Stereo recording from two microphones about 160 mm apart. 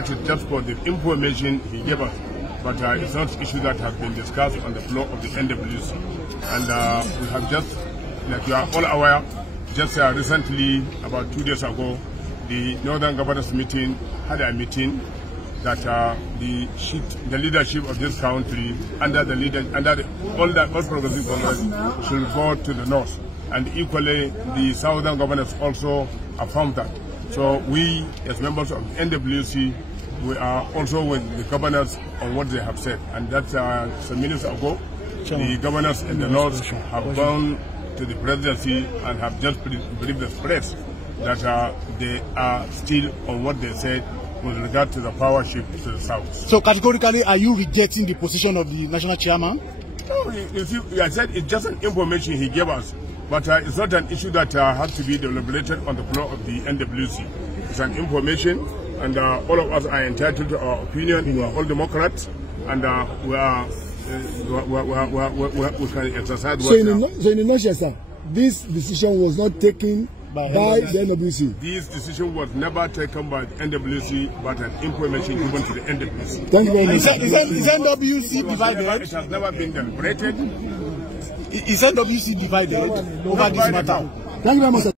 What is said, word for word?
Just for the information he gave us, but uh, it's not an issue that has been discussed on the floor of the N W C. And uh, we have just, like you are all aware, just uh, recently, about two days ago, the Northern Governors meeting had a meeting that uh, the sheet, the leadership of this country, under the leader, under the, all the all progressive Congress, should go to the north, and equally the Southern Governors also affirmed that. So we, as members of the N W C, we are also with the governors on what they have said, and that's uh, some minutes ago. The governors in the north have gone to the presidency and have just briefed the press that uh, they are still on what they said with regard to the power shift to the south. So categorically, are you rejecting the position of the national chairman? No, you see, I said it's just an information he gave us, but uh, it's not an issue that uh, has to be deliberated on the floor of the N W C. It's an information, and uh, all of us are entitled to our opinion. We are all Democrats, and uh, we are uh, we, we, we, we, we can exercise. So in, the, so in the nutshell, sir, this decision was not taken by, by the N W C. This decision was never taken by the N W C, but an information given to the N W C. Thank you very much. Is, is, is N W C divided? Never, it has never been deliberated. Is N W C divided over this matter? Thank you very much, sir.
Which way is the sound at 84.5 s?
60° right (ahead or behind).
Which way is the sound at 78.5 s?
45° left (ahead or behind).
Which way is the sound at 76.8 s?
55° left (ahead or behind).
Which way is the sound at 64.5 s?
5° left (ahead or behind).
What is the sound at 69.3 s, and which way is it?
A man's voice, 65° right (ahead or behind).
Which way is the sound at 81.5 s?
40° left (ahead or behind).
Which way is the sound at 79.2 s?
10° left (ahead or behind).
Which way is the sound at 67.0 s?
65° right (ahead or behind).